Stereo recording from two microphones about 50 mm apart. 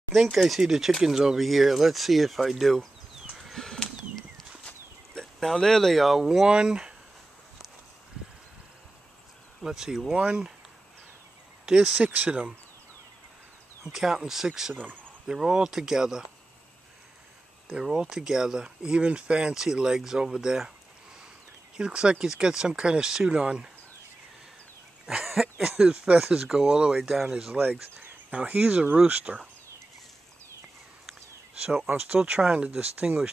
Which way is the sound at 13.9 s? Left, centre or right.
Centre.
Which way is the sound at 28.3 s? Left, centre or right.
Right.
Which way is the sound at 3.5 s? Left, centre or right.
Centre.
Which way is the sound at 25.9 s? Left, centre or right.
Right.